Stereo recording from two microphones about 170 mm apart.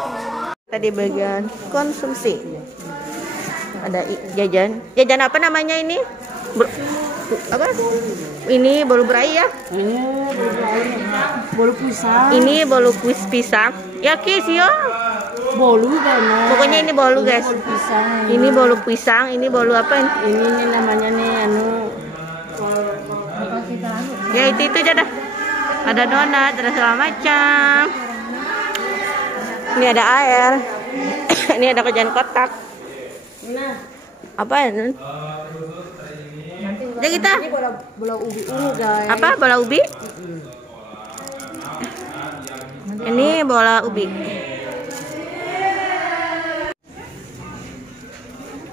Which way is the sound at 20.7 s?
55° right (ahead or behind).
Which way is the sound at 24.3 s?
15° left (ahead or behind).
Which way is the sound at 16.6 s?
10° left (ahead or behind).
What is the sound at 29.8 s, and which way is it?
A woman's voice, 10° left (ahead or behind).